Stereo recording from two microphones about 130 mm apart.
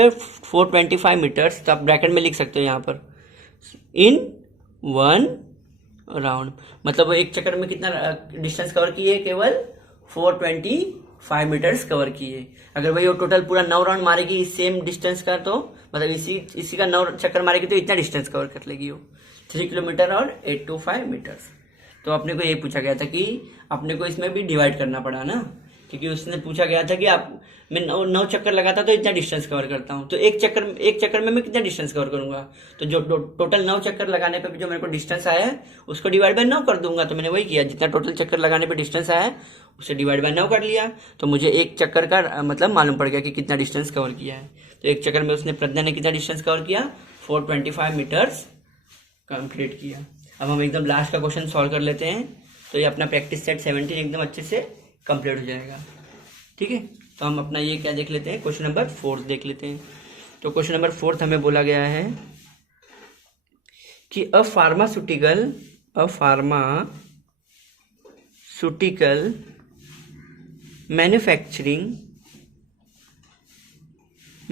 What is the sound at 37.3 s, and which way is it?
Speech, 60° right (ahead or behind).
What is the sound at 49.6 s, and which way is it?
Speech, 70° right (ahead or behind).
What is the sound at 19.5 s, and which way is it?
Speech, 35° right (ahead or behind).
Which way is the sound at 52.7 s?
65° right (ahead or behind).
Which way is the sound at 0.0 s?
60° right (ahead or behind).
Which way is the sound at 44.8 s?
65° right (ahead or behind).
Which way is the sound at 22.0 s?
15° right (ahead or behind).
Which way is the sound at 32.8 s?
60° right (ahead or behind).